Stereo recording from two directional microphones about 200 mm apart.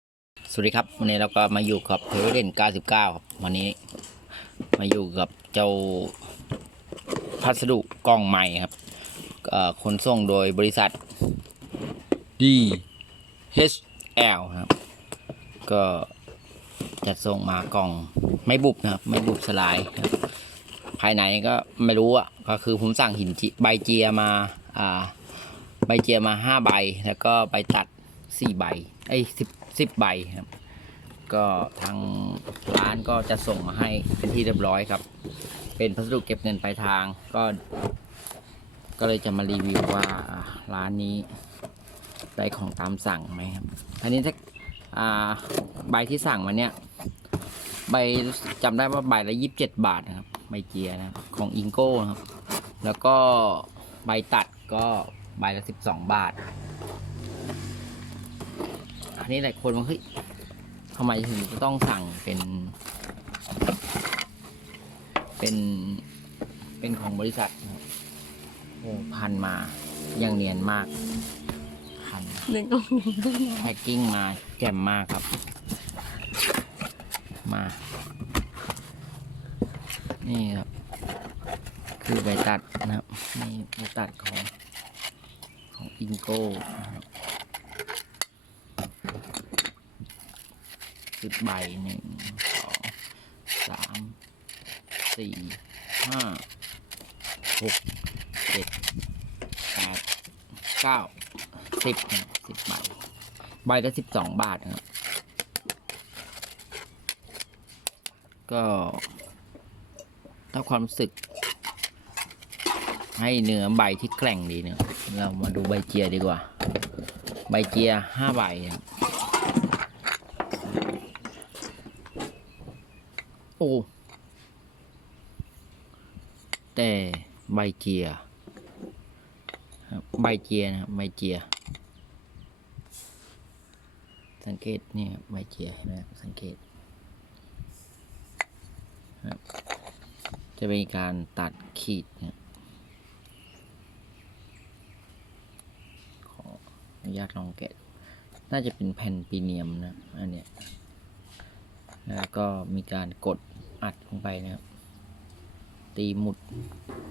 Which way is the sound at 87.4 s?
10° right (ahead or behind).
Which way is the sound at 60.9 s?
25° right (ahead or behind).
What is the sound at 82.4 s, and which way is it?
Speech, 45° right (ahead or behind).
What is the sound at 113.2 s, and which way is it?
Speech, 35° right (ahead or behind).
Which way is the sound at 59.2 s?
45° right (ahead or behind).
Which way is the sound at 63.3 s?
20° right (ahead or behind).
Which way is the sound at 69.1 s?
20° right (ahead or behind).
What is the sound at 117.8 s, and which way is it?
Speech, 45° right (ahead or behind).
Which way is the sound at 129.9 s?
40° right (ahead or behind).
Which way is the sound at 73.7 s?
25° right (ahead or behind).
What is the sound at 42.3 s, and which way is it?
Speech, 25° right (ahead or behind).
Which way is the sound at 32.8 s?
30° right (ahead or behind).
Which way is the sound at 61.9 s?
35° right (ahead or behind).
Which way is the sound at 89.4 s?
25° right (ahead or behind).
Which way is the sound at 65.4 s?
35° right (ahead or behind).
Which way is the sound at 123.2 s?
20° right (ahead or behind).